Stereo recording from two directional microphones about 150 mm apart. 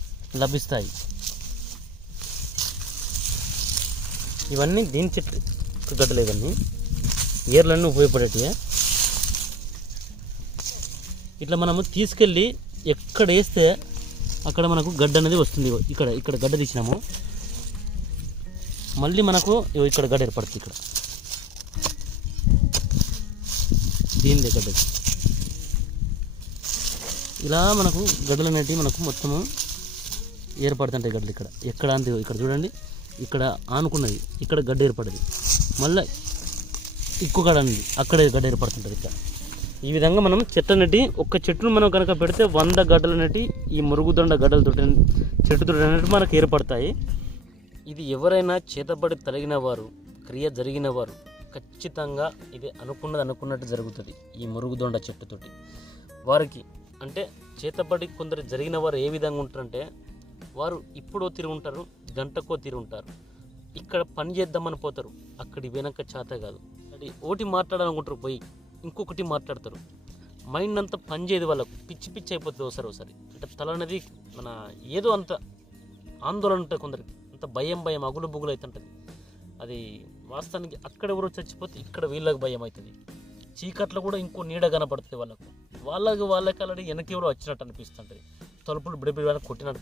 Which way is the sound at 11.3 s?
35° right (ahead or behind).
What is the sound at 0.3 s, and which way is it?
Speech, 30° right (ahead or behind).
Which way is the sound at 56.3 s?
20° left (ahead or behind).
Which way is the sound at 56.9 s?
Centre (ahead or behind).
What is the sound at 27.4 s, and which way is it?
Speech, 25° right (ahead or behind).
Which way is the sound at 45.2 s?
20° right (ahead or behind).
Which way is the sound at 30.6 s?
30° right (ahead or behind).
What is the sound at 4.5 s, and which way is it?
Speech, 25° right (ahead or behind).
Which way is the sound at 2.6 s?
25° right (ahead or behind).